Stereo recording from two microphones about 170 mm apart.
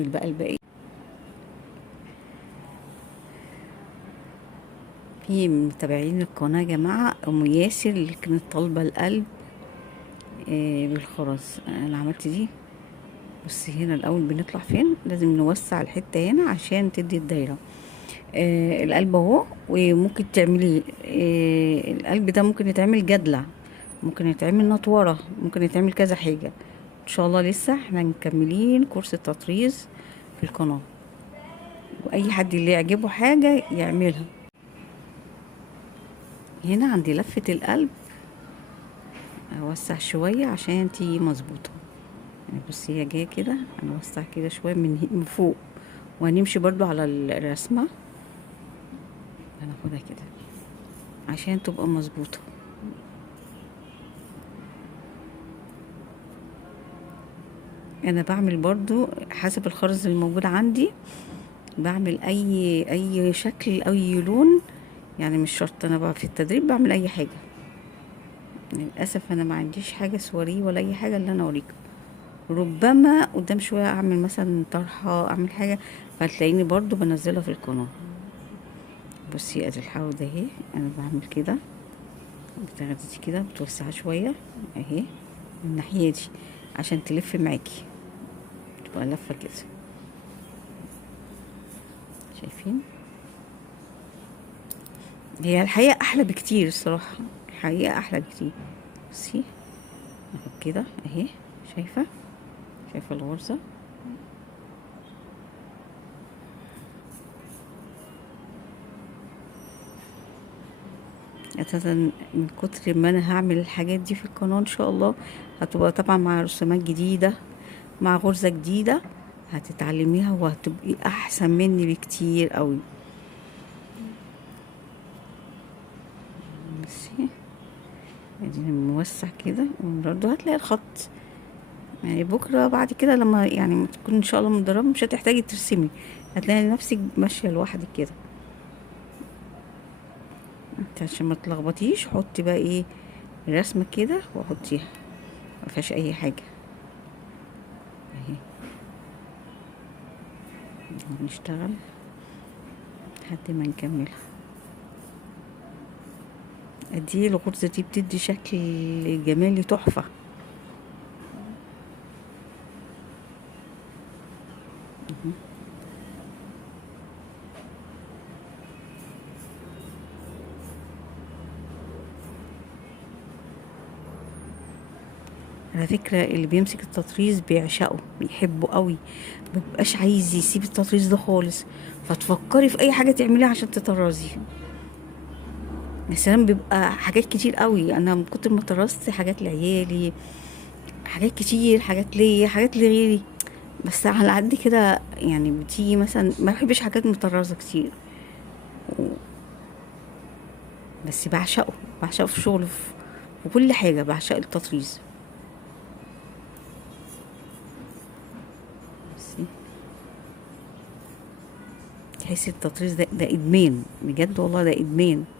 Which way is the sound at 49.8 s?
55° left (ahead or behind).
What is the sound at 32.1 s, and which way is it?
Speech, 50° left (ahead or behind).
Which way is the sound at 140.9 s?
55° left (ahead or behind).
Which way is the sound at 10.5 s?
60° left (ahead or behind).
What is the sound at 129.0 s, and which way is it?
Speech, 55° left (ahead or behind).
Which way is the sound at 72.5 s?
55° left (ahead or behind).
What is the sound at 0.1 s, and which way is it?
Speech, 40° left (ahead or behind).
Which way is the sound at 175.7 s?
55° left (ahead or behind).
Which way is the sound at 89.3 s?
50° left (ahead or behind).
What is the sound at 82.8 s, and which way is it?
Speech, 50° left (ahead or behind).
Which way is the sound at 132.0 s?
50° left (ahead or behind).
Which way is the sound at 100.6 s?
50° left (ahead or behind).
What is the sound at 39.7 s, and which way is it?
A woman's voice, 60° left (ahead or behind).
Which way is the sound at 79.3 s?
60° left (ahead or behind).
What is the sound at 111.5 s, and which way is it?
A woman's voice, 55° left (ahead or behind).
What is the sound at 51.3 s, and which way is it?
Speech, 55° left (ahead or behind).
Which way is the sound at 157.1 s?
55° left (ahead or behind).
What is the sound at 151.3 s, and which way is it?
Speech, 50° left (ahead or behind).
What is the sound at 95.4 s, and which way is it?
Speech, 55° left (ahead or behind).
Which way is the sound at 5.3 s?
50° left (ahead or behind).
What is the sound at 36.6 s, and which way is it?
Speech, 55° left (ahead or behind).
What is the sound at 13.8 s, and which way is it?
Speech, 55° left (ahead or behind).